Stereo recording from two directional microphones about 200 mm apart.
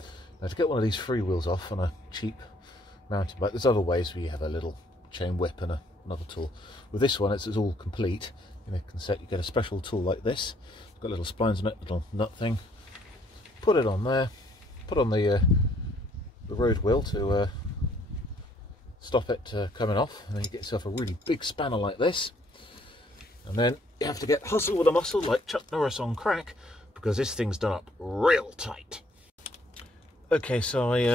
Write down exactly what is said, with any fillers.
Now to get one of these freewheels off on a cheap mountain bike, there's other ways where you have a little chain whip and a, another tool. With this one, it's, it's all complete. You know, you get a special tool like this. It's got little splines on it, little nut thing. Put it on there. Put on the uh, the road wheel to uh, stop it uh, coming off, and then you get yourself a really big spanner like this. And then you have to get hustle with a muscle like Chuck Norris on crack, because this thing's done up real tight. Okay, so I uh,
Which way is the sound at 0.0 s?
20° left (ahead or behind).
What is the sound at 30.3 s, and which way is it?
Speech, 5° left (ahead or behind).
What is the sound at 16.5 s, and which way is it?
Speech, 20° left (ahead or behind).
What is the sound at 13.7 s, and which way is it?
Speech, 20° left (ahead or behind).